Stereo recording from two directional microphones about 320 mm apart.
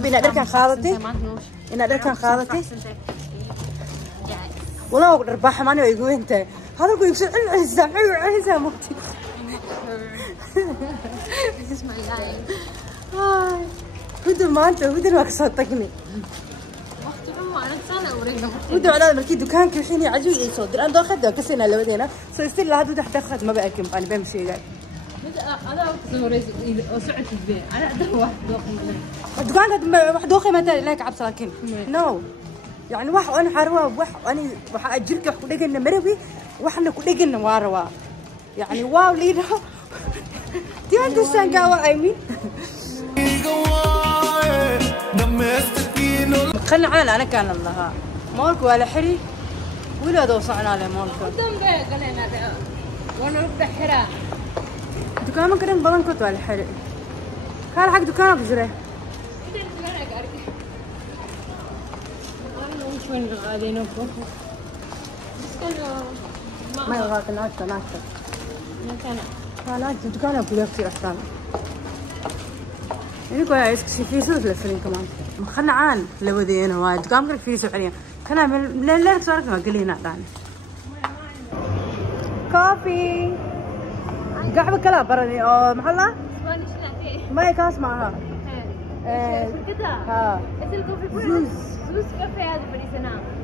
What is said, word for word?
inaad dharkan qaadatay inaad dharkan qaadatay والله أقدر بحماني ويقول أنت هذا يقول يكسر عن عزة عن عزة موتي. This is my life. آه هدو ما أنت هدو ما كسرتكني. وقت عمو أنا سنة ورجع. هدو على مركي دكان كل عجوي يصدر أنا داخل ده كسينا اللي بدينا سو يصير لهذا تحت أخذ ما بأكل أنا بمشي جاي. أنا أصور أسعد في البيت أنا أدخل واحد داخل. الدكان هذا واحد داخل مثلا لك عبص لكن. No. يعني واحد أنا حروة واحد أنا واحد أجرك واحد لقينا مروي وإحنا كل لقينا واروا يعني واو لينا دي أنت سانجاوا أيمين خلنا على أنا كان لها مالك ولا حري ولا دوصعنا له مالك قدام بقى قلنا ده وانا بحرة دكانه كده بلان كنت ولا حري كان حق دكانه بزره وين غاديين فوق ما يغاك ناكل ناكل ناكل ناكل دكانه بلا كثير أحسن يعني كويس عايز في سوق لفلين كمان خلنا عان لو ذينا وايد دكان كذا في سوق علينا كنا من لا لا صارت ما قلي هنا دان كافي قاعد بكلا برا أو محلة ما يكاس معها كده ها اسم الكوفي زوز زوز كافيه هذا بريسنا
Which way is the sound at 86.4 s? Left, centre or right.
Centre.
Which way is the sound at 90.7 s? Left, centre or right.
Centre.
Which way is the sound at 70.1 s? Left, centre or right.
Centre.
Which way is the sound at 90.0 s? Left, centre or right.
Centre.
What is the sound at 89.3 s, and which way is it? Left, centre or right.
Speech, centre.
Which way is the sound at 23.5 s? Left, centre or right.
Centre.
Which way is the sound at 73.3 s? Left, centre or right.
Centre.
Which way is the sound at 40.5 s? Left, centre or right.
Centre.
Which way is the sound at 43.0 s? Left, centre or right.
Centre.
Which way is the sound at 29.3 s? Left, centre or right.
Centre.